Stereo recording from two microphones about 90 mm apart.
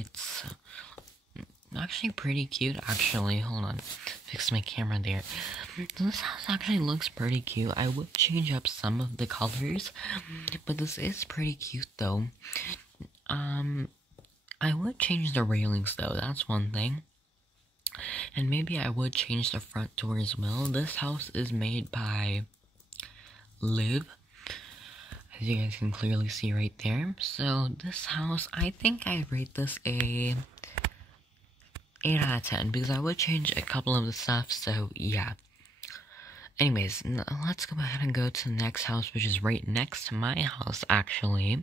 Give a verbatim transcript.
It's actually pretty cute, actually. Hold on. Fix my camera there. So this house actually looks pretty cute. I would change up some of the colors, but this is pretty cute, though. Um, I would change the railings, though. That's one thing. And maybe I would change the front door as well. This house is made by Liv, as you guys can clearly see right there. So this house, I think I rate this a eight out of ten, because I would change a couple of the stuff, so yeah. Anyways, let's go ahead and go to the next house, which is right next to my house, actually.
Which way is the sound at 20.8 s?
15° left (ahead or behind).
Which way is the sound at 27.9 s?
10° left (ahead or behind).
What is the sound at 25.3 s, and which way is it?
Speech, 15° right (ahead or behind).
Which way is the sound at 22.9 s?
10° left (ahead or behind).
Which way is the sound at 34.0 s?
40° left (ahead or behind).